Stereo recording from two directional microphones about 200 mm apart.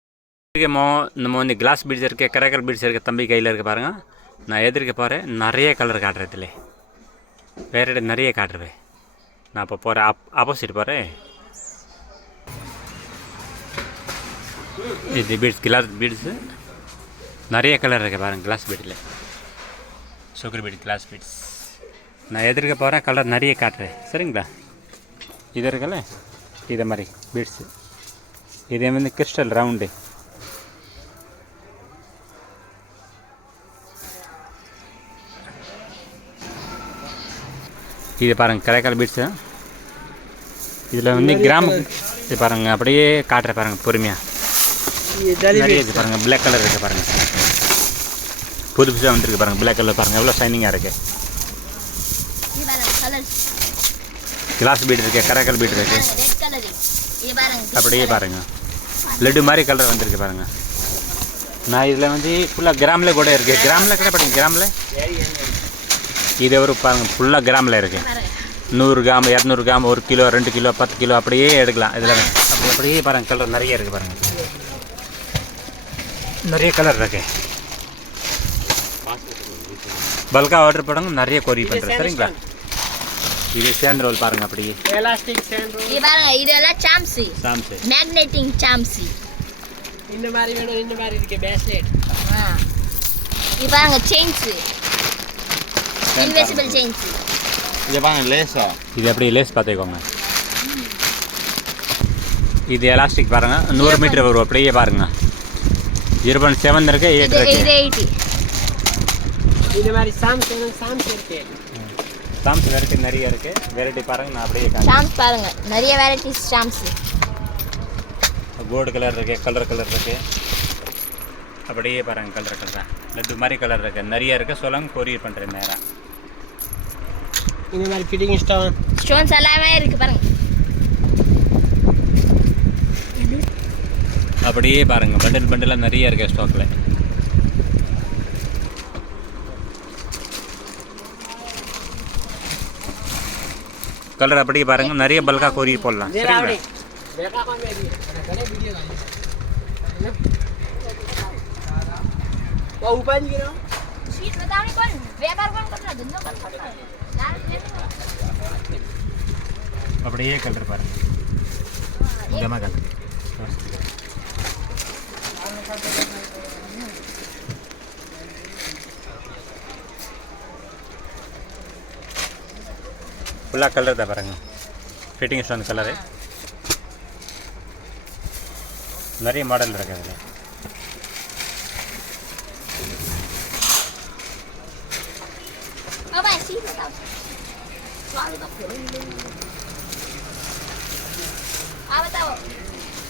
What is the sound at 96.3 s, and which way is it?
Speech, 55° right (ahead or behind).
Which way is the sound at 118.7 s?
30° left (ahead or behind).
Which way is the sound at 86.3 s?
45° right (ahead or behind).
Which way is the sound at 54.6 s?
15° left (ahead or behind).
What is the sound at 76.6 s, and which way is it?
Speech, 10° left (ahead or behind).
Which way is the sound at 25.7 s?
15° right (ahead or behind).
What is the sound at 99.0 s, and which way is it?
Speech, 25° left (ahead or behind).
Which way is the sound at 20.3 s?
5° left (ahead or behind).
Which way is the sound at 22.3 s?
15° left (ahead or behind).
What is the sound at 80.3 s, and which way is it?
Speech, 10° left (ahead or behind).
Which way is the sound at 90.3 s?
45° right (ahead or behind).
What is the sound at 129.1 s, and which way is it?
Speech, 35° left (ahead or behind).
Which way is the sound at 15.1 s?
10° left (ahead or behind).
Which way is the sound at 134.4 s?
30° left (ahead or behind).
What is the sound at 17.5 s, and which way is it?
Speech, 5° left (ahead or behind).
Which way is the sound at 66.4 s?
15° left (ahead or behind).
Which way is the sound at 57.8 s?
15° left (ahead or behind).